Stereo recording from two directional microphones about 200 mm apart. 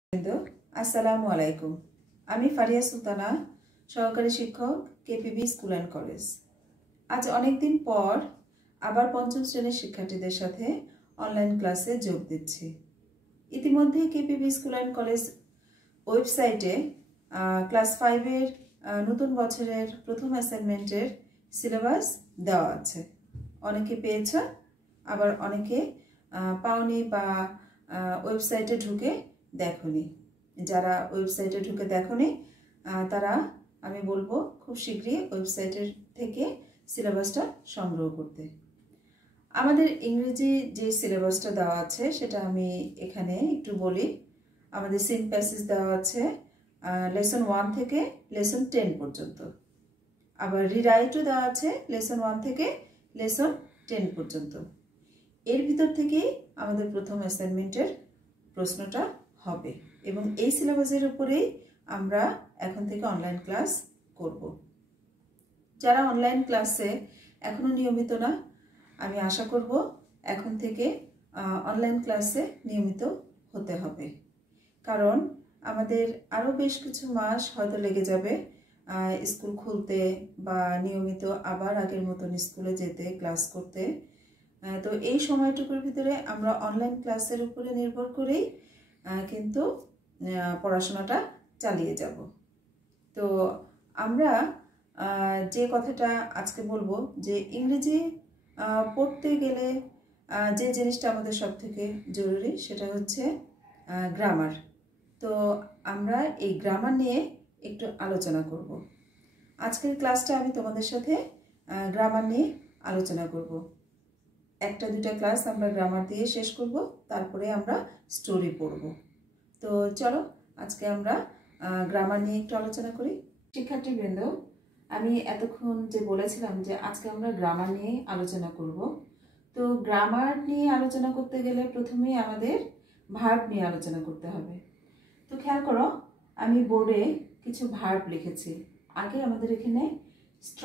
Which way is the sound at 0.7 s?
15° right (ahead or behind).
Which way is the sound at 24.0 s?
15° right (ahead or behind).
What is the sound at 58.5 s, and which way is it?
A woman's voice, 15° right (ahead or behind).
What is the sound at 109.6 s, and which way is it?
A woman's voice, 15° right (ahead or behind).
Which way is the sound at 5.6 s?
10° right (ahead or behind).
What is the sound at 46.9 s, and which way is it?
A woman's voice, 15° right (ahead or behind).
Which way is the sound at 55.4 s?
15° right (ahead or behind).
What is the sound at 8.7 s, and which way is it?
A woman's voice, 15° right (ahead or behind).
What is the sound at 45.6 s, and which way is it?
A woman's voice, 15° right (ahead or behind).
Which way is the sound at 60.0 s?
15° right (ahead or behind).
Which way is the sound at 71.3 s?
15° right (ahead or behind).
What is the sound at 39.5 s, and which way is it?
A woman's voice, 15° right (ahead or behind).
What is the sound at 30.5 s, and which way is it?
A woman's voice, 15° right (ahead or behind).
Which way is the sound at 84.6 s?
15° right (ahead or behind).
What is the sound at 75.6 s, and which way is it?
A woman's voice, 15° right (ahead or behind).